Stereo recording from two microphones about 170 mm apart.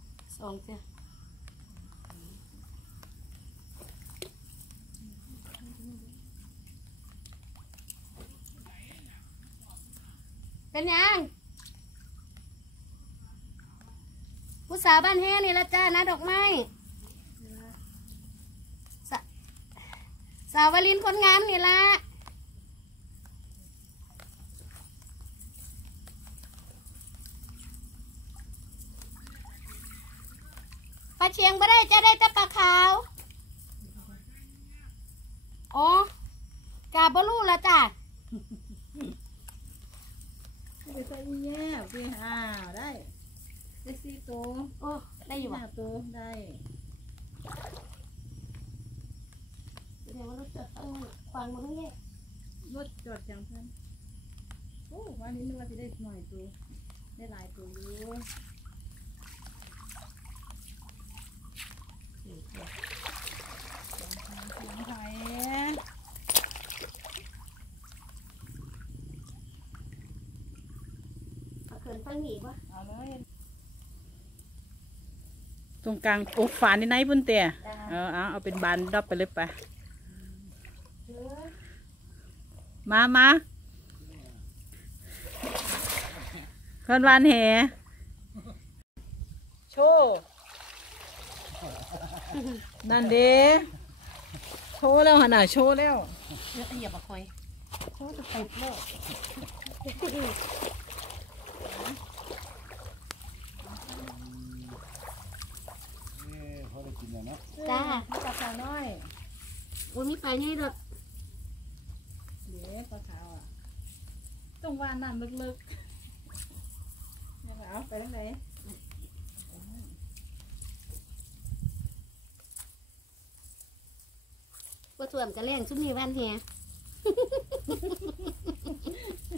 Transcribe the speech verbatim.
ซองเจ้าเป็นยังผู้สาวบ้านแห้นี่ละจ้านะดอกไม้สสาววลินคนงามนี่ละปลาเชียงไม่ได้จะได้แต่ปลาขาวอ๋อกาบลูละจ้าไปใส่แย่ไปหาได้ได้สี่ตัวโอ้ได้อยู่ห้าตัวได้เดี๋ยวรถจอดตั้งฟังมาทั้งนี้รถจอดจังเพื่อนโอ้วันนี้นึกว่าจะได้หน่อยตัวได้หลายตัวอยู่เสียงไผ่ตั้งหนีปะเอาเลยตรงกลางโอ้ฝาในไหนพุ่นเตี่ยเออเอาเอาเป็นบานดับไปเลยไปมามาคนวานแห่โชว์นั่นเด้โชว์แล้วขนาดโชว์แล้วเนื้อเหยียบอะคอยโชว์จะไปแล้วจ้าปลาขาวน้อยโอ้มีปลาใหญ่ด้วยเดี๋ยวปลาขาวอ่ะต้องวานน้ำลึกๆนี่เอาไปทางไหนปลาส่วนกระเลี้ยงชุ่มนี่วันแฮ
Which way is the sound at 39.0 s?
5° right (ahead or behind).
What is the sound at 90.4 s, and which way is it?
Trickle, 5° right (ahead or behind).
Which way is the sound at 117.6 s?
25° left (ahead or behind).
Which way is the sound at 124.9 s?
20° left (ahead or behind).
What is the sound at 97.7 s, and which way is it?
Speech, 35° left (ahead or behind).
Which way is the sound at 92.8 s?
65° left (ahead or behind).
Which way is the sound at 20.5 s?
20° left (ahead or behind).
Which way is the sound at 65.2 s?
35° left (ahead or behind).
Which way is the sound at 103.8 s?
15° left (ahead or behind).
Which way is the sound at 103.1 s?
Centre (ahead or behind).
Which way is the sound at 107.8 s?
25° left (ahead or behind).